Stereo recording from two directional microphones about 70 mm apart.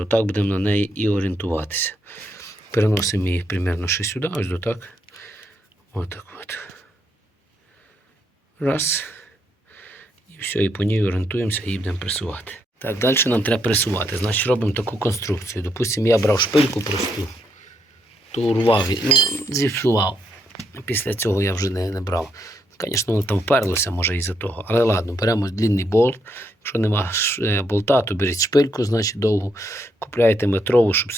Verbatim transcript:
Так будемо на неї і орієнтуватися. Переносимо її примерно ще сюди, ось до так. Отак от. Раз. І все, і по ній орієнтуємося і будемо пресувати. Так, далі нам треба пресувати. Значить, робимо таку конструкцію. Допустимо, я брав шпильку просту, то урвав, ну, зіпсував. Після цього я вже не, не брав. Звісно, воно там вперлося, може, із-за того. Але ладно, беремо длинний болт. Якщо нема болта, то беріть шпильку, значить, довгу. Купляєте метрову, щоб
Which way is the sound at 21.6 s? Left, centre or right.
Left.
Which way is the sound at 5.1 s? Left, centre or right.
Left.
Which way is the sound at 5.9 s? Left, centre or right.
Left.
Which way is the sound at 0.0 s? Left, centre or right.
Left.